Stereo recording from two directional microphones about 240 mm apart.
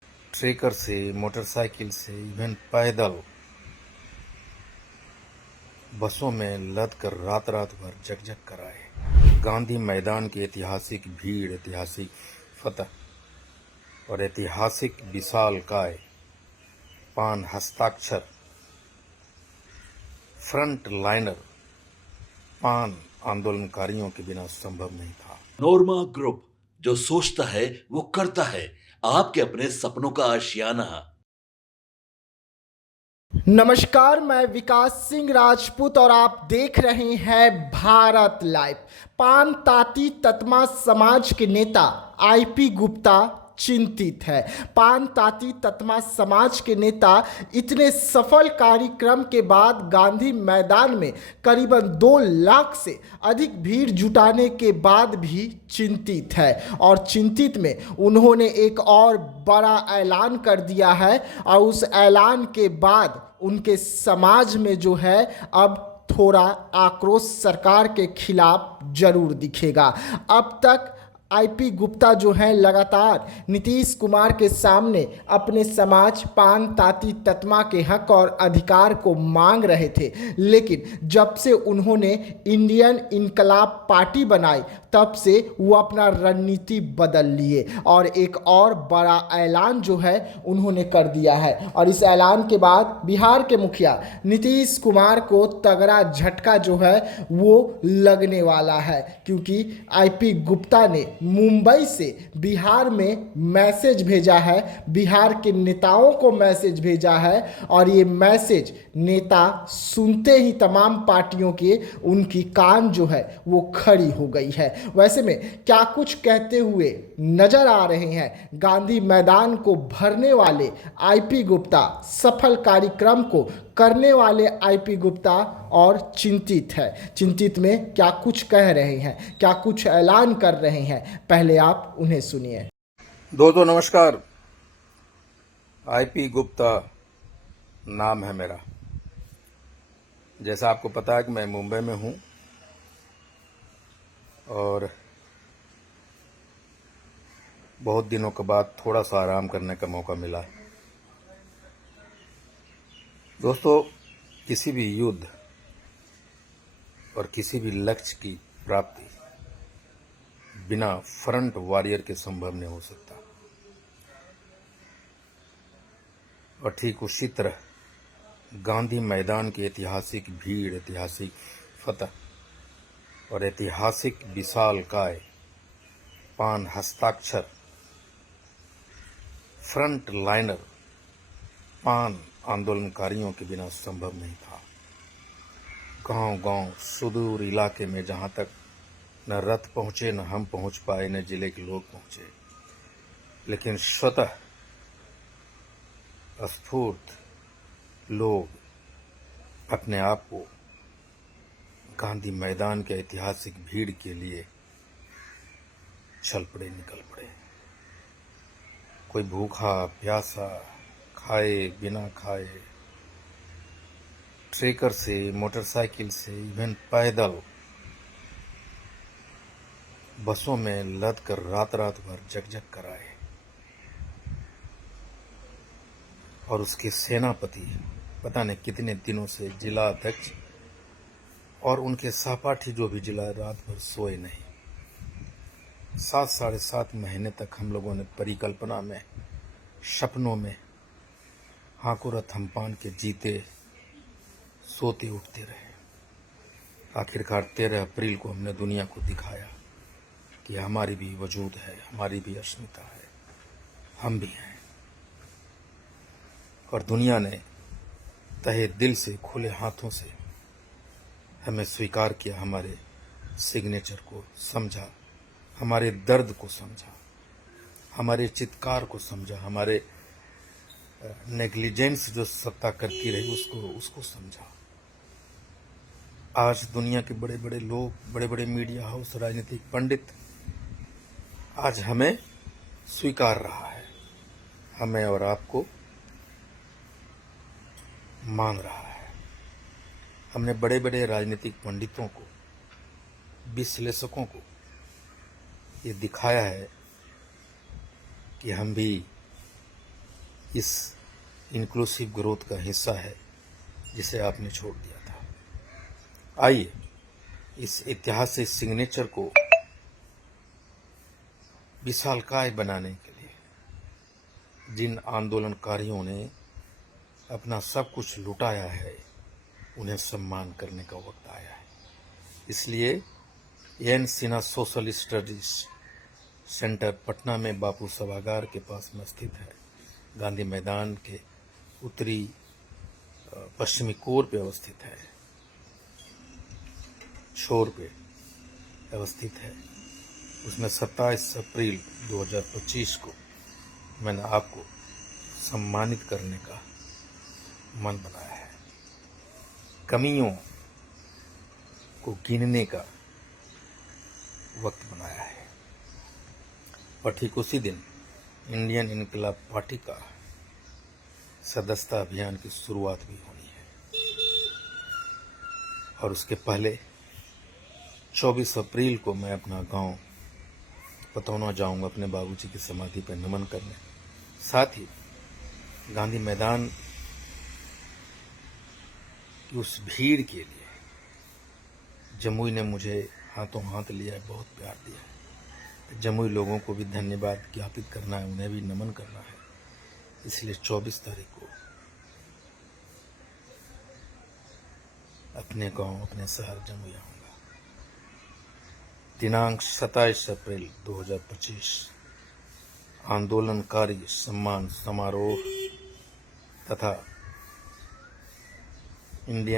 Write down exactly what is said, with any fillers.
Tracker से, motorcycle से, even पैदल बसों में लद कर रात रात भर जग जग कर आए। गांधी मैदान की ऐतिहासिक भीड़, ऐतिहासिक फतह और ऐतिहासिक विशालकाय पान हस्ताक्षर फ्रंट लाइनर पान आंदोलनकारियों के बिना संभव नहीं था। नोरमा ग्रुप, जो सोचता है वो करता है, आपके अपने सपनों का आशियाना। नमस्कार, मैं विकास सिंह राजपूत और आप देख रहे हैं भारत लाइव। पान ताती ततमा समाज के नेता आईपी गुप्ता चिंतित है। पान ताती ततमा समाज के नेता इतने सफल कार्यक्रम के बाद गांधी मैदान में करीबन दो लाख से अधिक भीड़ जुटाने के बाद भी चिंतित है और चिंतित में उन्होंने एक और बड़ा ऐलान कर दिया है और उस ऐलान के बाद उनके समाज में जो है अब थोड़ा आक्रोश सरकार के खिलाफ जरूर दिखेगा। अब तक आईपी गुप्ता जो है लगातार नीतीश कुमार के सामने अपने समाज पान ताती ततमा के हक और अधिकार को मांग रहे थे, लेकिन जब से उन्होंने इंडियन इनकलाब पार्टी बनाई तब से वो अपना रणनीति बदल लिए और एक और बड़ा ऐलान जो है उन्होंने कर दिया है। और इस ऐलान के बाद बिहार के मुखिया नीतीश कुमार को तगड़ा झटका जो है वो लगने वाला है, क्योंकि आईपी गुप्ता ने मुंबई से बिहार में मैसेज भेजा है, बिहार के नेताओं को मैसेज भेजा है और ये मैसेज नेता सुनते ही तमाम पार्टियों के उनकी कान जो है वो खड़ी हो गई है। वैसे में क्या कुछ कहते हुए नजर आ रहे हैं गांधी मैदान को भरने वाले आईपी गुप्ता, सफल कार्यक्रम को करने वाले आईपी गुप्ता और चिंतित है। चिंतित में क्या कुछ कह रहे हैं, क्या कुछ ऐलान कर रहे हैं, पहले आप उन्हें सुनिए। दोस्तों नमस्कार, आईपी गुप्ता नाम है मेरा। जैसा आपको पता है कि मैं मुंबई में हूं और बहुत दिनों के बाद थोड़ा सा आराम करने का मौका मिला। दोस्तों, किसी भी युद्ध और किसी भी लक्ष्य की प्राप्ति बिना फ्रंट वॉरियर के संभव नहीं हो सकता। और ठीक उसी तरह गांधी मैदान की ऐतिहासिक भीड़, ऐतिहासिक फतह और ऐतिहासिक विशालकाय पान हस्ताक्षर फ्रंट लाइनर पान आंदोलनकारियों के बिना संभव नहीं था। गांव-गांव सुदूर इलाके में जहां तक न रथ पहुंचे, न हम पहुंच पाए, न जिले के लोग पहुंचे, लेकिन स्वतः स्फूर्त लोग अपने आप को गांधी मैदान के ऐतिहासिक भीड़ के लिए चल पड़े, निकल पड़े। कोई भूखा प्यासा, खाए बिना खाए, ट्रेकर से, मोटरसाइकिल से, इवन पैदल बसों में लद कर रात रात भर जग जग कर आए और उसके सेनापति पता नहीं कितने दिनों से जिला अध्यक्ष और उनके सहपाठी जो भी जिला रात भर सोए नहीं। सात साढ़े सात महीने तक हम लोगों ने परिकल्पना में, सपनों में हाकुर थम्पान के जीते सोते उठते रहे। आखिरकार तेरह अप्रैल को हमने दुनिया को दिखाया कि हमारी भी वजूद है, हमारी भी अस्मिता है, हम भी हैं। और दुनिया ने तहे दिल से, खुले हाथों से हमें स्वीकार किया, हमारे सिग्नेचर को समझा, हमारे दर्द को समझा, हमारे चित्कार को समझा, हमारे नेग्लिजेंस जो सत्ता करती रही उसको उसको समझा। आज दुनिया के बड़े बड़े लोग, बड़े बड़े मीडिया हाउस, राजनीतिक पंडित आज हमें स्वीकार रहा है, हमें और आपको मान रहा है। हमने बड़े बड़े राजनीतिक पंडितों को, विश्लेषकों को ये दिखाया है कि हम भी इस इंक्लूसिव ग्रोथ का हिस्सा है जिसे आपने छोड़ दिया था। आइए इस ऐतिहासिक सिग्नेचर को विशालकाय बनाने के लिए जिन आंदोलनकारियों ने अपना सब कुछ लुटाया है उन्हें सम्मान करने का वक्त आया है। इसलिए N Sinha social studies centre Patna में बापू सभागार के पास में स्थित है, गांधी मैदान के उत्तरी पश्चिमी कोर पे अवस्थित है, छोर पे अवस्थित है। उसमें सत्ताईस अप्रैल दो हज़ार पच्चीस को मैंने आपको सम्मानित करने का मन बनाया है। कमियों को गिनने का वक्त बनाया है। और ठीक उसी दिन इंडियन इनकलाब पार्टी का सदस्यता अभियान की शुरुआत भी होनी है। और उसके पहले चौबीस अप्रैल को मैं अपना गांव पतौना जाऊंगा अपने बाबूजी की समाधि पर नमन करने। साथ ही गांधी मैदान की उस भीड़ के लिए जमुई ने मुझे हाथों हाथ लिया है, बहुत प्यार दिया है। जमुई लोगों को भी धन्यवाद ज्ञापित करना है, उन्हें भी नमन करना है। इसलिए चौबीस तारीख को अपने गांव, अपने शहर जमुई आऊंगा। दिनांक सत्ताईस अप्रैल दो हज़ार पच्चीस आंदोलनकारी सम्मान समारोह तथा इंडियन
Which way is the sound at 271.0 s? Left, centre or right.
Centre.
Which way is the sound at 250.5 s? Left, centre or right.
Centre.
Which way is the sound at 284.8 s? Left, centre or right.
Centre.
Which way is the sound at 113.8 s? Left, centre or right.
Left.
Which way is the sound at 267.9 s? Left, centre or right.
Centre.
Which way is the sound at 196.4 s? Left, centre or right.
Centre.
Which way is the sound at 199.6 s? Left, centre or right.
Centre.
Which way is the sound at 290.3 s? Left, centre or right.
Centre.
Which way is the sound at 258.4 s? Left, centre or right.
Centre.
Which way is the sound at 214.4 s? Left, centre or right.
Centre.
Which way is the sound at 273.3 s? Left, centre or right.
Centre.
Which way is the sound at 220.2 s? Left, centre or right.
Centre.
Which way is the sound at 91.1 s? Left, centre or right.
Left.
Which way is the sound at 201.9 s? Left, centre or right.
Centre.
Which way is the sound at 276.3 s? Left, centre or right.
Centre.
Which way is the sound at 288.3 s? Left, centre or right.
Centre.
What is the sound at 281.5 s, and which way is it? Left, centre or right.
Speech, centre.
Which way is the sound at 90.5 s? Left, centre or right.
Left.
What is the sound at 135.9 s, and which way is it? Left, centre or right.
Speech, centre.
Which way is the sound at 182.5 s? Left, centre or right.
Centre.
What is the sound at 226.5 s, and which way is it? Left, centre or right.
Speech, centre.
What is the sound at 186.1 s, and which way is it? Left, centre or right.
Speech, centre.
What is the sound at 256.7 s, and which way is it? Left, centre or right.
Speech, centre.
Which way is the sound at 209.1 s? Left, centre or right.
Centre.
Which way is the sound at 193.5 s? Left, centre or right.
Centre.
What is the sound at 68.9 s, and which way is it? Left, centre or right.
A man's voice, left.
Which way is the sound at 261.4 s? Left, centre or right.
Centre.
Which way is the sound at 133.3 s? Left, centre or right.
Centre.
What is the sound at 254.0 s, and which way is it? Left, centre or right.
Speech, centre.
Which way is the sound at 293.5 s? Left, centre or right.
Centre.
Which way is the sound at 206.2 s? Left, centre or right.
Centre.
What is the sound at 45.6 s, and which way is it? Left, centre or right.
A woman's voice, left.